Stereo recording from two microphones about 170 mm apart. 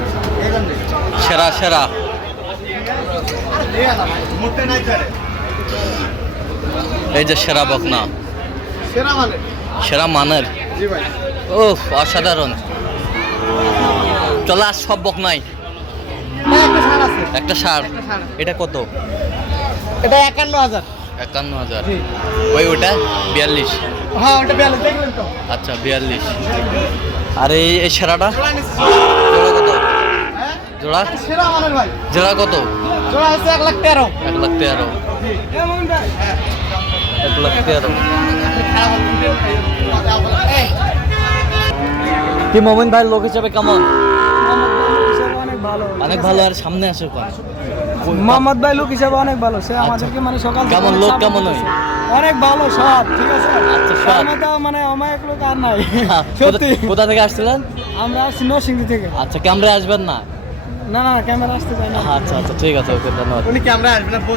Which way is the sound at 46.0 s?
45° right (ahead or behind).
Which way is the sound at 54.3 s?
40° left (ahead or behind).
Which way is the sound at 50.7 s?
45° right (ahead or behind).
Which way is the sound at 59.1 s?
35° right (ahead or behind).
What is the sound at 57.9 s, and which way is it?
Speech, 40° left (ahead or behind).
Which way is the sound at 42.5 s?
15° right (ahead or behind).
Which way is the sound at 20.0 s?
50° left (ahead or behind).